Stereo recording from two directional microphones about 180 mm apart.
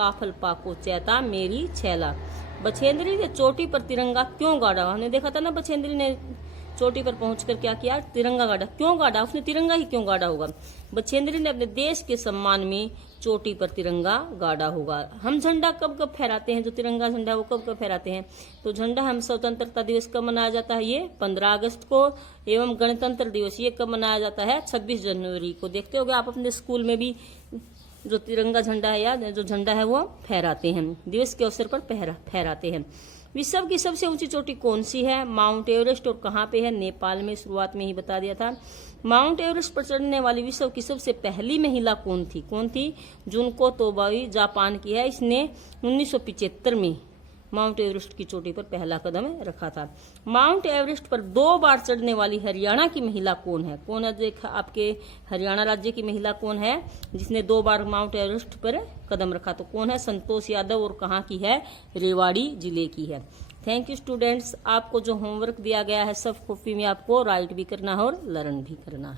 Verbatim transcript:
काफल पाको चैता मेरी छैला। बछेंद्री ने चोटी पर तिरंगा क्यों गाड़ा? हमने देखा था ना, बछेंद्री ने चोटी पर पहुंचकर क्या किया? तिरंगा गाड़ा। क्यों गाड़ा? उसने तिरंगा ही क्यों गाड़ा होगा? बछेंद्री ने अपने देश के सम्मान में चोटी पर तिरंगा गाड़ा होगा। हम झंडा कब कब फहराते हैं? जो तिरंगा झंडा वो कब कब फहराते हैं? तो झंडा हम स्वतंत्रता दिवस कब मनाया जाता है? ये पंद्रह अगस्त को। एवं गणतंत्र दिवस ये कब मनाया जाता है? छब्बीस जनवरी को। देखते होगे आप अपने स्कूल में भी जो तिरंगा झंडा है या जो झंडा है वो फहराते हैं, दिवस के अवसर पर फहराते हैं। विश्व की सबसे ऊंची चोटी कौन सी है? Mount Everest. और कहाँ पे है? नेपाल में। शुरुआत में ही बता दिया था। माउंट एवरेस्ट पर चढ़ने वाली विश्व की सबसे पहली महिला कौन थी? कौन थी? जुनको तोबाई जापान की है। इसने उन्नीस सौ पिचहत्तर में माउंट एवरेस्ट की चोटी पर पहला कदम रखा था। माउंट एवरेस्ट पर दो बार चढ़ने वाली हरियाणा की महिला कौन है? कौन है? देखा आपके हरियाणा राज्य की महिला कौन है जिसने दो बार माउंट एवरेस्ट पर कदम रखा? तो कौन है? संतोष यादव। और कहाँ की है? रेवाड़ी जिले की है। Thank you students. आपको जो होमवर्क दिया गया है सब कॉपी में आपको राइट भी करना है और लर्न भी करना है।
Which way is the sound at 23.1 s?
35° right (ahead or behind).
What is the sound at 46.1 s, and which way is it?
Speech, 35° right (ahead or behind).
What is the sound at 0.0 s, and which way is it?
A woman's voice, 35° right (ahead or behind).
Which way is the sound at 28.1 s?
50° right (ahead or behind).